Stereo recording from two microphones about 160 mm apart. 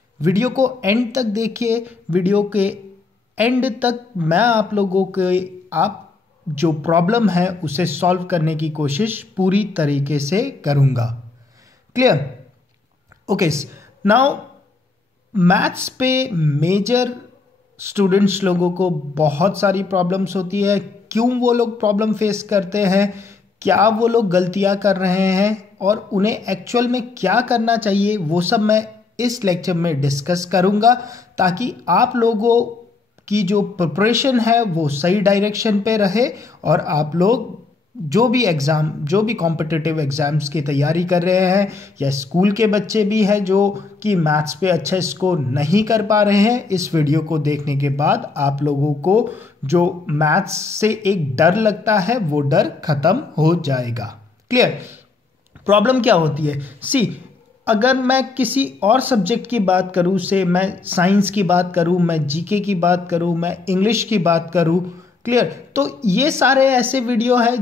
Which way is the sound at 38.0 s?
20° right (ahead or behind).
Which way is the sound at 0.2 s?
20° right (ahead or behind).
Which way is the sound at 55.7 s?
10° right (ahead or behind).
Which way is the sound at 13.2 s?
20° right (ahead or behind).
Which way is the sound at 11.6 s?
20° right (ahead or behind).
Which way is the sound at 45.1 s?
15° right (ahead or behind).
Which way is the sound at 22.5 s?
15° right (ahead or behind).